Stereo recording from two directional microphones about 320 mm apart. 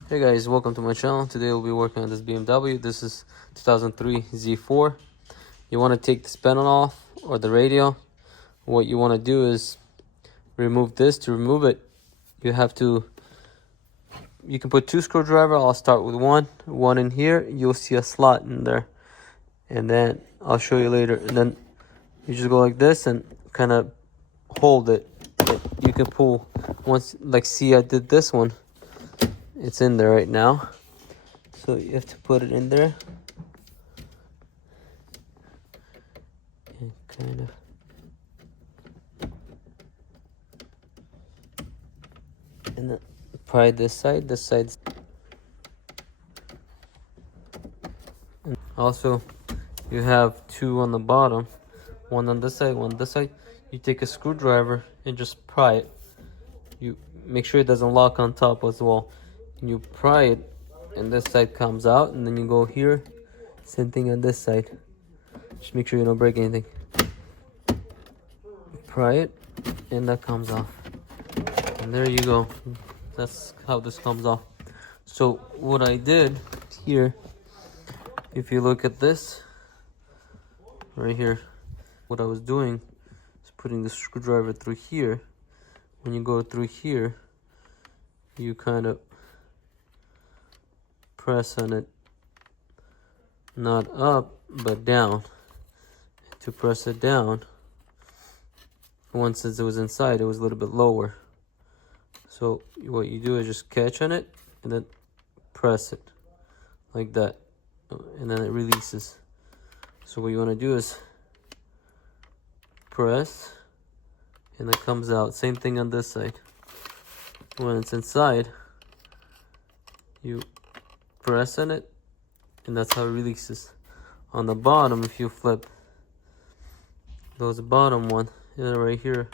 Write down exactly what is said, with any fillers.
Hey guys, welcome to my channel. Today we'll be working on this B M W. This is two thousand three Z four. You want to take this panel off or the radio. What you want to do is remove this. To remove it, you have to you can put two screwdrivers. I'll start with one one in here. You'll see a slot in there, and then I'll show you later. And then you just go like this and kind of hold it. You can pull once, like, see I did this one. It's in there right now, so you have to put it in there and kind of and then pry this side this side and also you have two on the bottom, one on this side, one on this side. You take a screwdriver and just pry it. You make sure it doesn't lock on top as well. You pry it and this side comes out, and then you go here, same thing on this side. Just make sure you don't break anything. Pry it and that comes off, and there you go. That's how this comes off. So what I did here, if you look at this right here, what I was doing is putting the screwdriver through here. When you go through here, you kind of press on it, not up but down. To press it down, once it was inside, it was a little bit lower. So what you do is just catch on it and then press it like that, and then it releases. So what you want to do is press and it comes out. Same thing on this side. When it's inside, you press on it and that's how it releases. On the bottom, if you flip those bottom one, right here,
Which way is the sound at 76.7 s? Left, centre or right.
Centre.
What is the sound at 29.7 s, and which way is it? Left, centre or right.
Speech, centre.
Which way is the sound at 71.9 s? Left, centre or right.
Centre.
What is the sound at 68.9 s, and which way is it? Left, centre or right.
A man's voice, centre.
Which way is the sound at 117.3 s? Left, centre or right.
Centre.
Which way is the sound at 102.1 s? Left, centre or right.
Centre.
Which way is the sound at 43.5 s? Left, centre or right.
Centre.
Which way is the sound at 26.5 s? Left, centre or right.
Centre.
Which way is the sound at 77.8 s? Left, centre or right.
Centre.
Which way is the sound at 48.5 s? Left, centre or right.
Centre.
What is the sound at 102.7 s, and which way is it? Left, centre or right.
Speech, centre.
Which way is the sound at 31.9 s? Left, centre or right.
Left.